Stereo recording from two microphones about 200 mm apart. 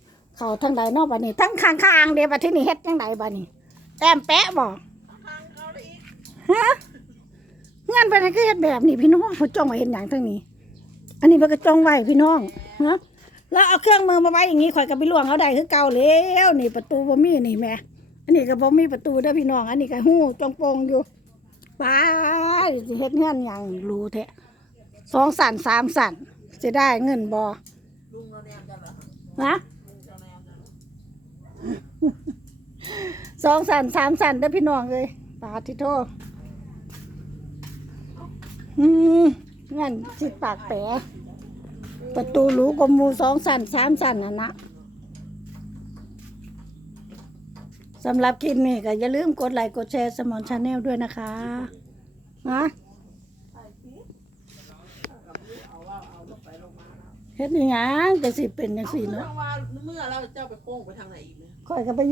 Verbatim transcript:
เขาทางใดนอกบ้านนี้ทั้งข้างๆเดี๋ยวบ้านที่นี่เฮ็ดยังไงบ้านนี้แต้มแปะบ่ฮะงานไปไหนก็เฮ็ดแบบนี้พี่น้องเขาจ้องไว้เห็นอย่างทั้งนี้อันนี้มันก็จ้องไว้พี่น้องฮะแล้วเอาเครื่องมือมาไว้อย่างนี้ข่อยก็ไปล่วงเขาได้คือเก่าแล้วนี่ประตูบ่มีนี่แม่อันนี้ก็บ่มีประตูเด้อพี่น้องอันนี้ก็หู้จงโปงอยู่ป้าสิเฮ็ดงานอย่างรู้แท้สองสั่นสามสั่นจะได้เงินบ่นะสองสั่นสามสั่นเด้อพี่น้องเลยปาทิโทอืมงั้นสิปากแปะประตูหรูกมูสองสั่นสามสั่นน่ะนะสำหรับคลิปนี้ก็อย่าลืมกดไลค์กดแชร์สมอนชาแนลด้วยนะคะนะเฮ็ดยังไงจะสิเป็นยังสิเนาะเมื่อเราเจ้าไปโค้งไปทางไหนอีกเนี่ยค่อยก็ไป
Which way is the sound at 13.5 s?
40° left (ahead or behind).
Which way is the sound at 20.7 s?
40° left (ahead or behind).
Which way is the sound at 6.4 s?
5° right (ahead or behind).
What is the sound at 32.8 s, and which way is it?
A woman's voice, 15° right (ahead or behind).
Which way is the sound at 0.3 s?
20° left (ahead or behind).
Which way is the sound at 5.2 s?
55° right (ahead or behind).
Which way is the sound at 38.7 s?
Centre (ahead or behind).